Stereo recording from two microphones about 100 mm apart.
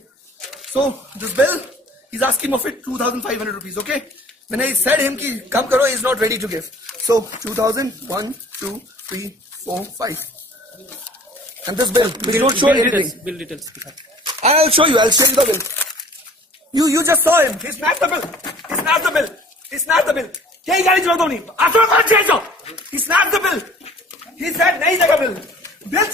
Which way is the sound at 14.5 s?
80° right.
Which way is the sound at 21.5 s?
15° right (ahead or behind).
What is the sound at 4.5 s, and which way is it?
Speech, 15° right (ahead or behind).